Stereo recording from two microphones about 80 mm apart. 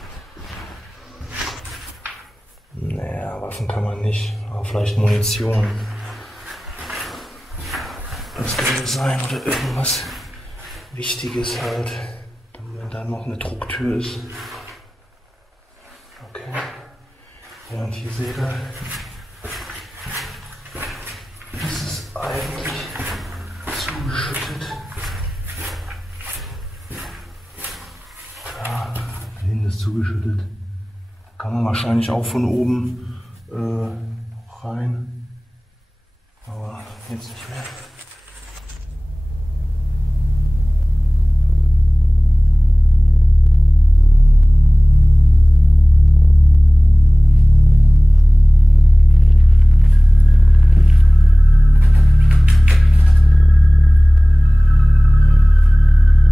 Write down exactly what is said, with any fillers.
Naja, Waffen kann man nicht, aber vielleicht Munition. Das könnte sein oder irgendwas Wichtiges halt, wenn da noch eine Drucktür ist. Okay. Ja, und hier seht ihr, ist es eigentlich zugeschüttet. Ja, da hinten ist zugeschüttet. Da kann man wahrscheinlich auch von oben äh, rein. Aber jetzt nicht mehr.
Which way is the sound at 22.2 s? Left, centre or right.
Centre.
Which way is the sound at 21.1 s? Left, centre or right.
Centre.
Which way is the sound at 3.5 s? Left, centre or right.
Centre.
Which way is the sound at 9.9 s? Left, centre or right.
Centre.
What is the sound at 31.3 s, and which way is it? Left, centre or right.
A man's voice, centre.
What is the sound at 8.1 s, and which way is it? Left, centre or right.
Speech, centre.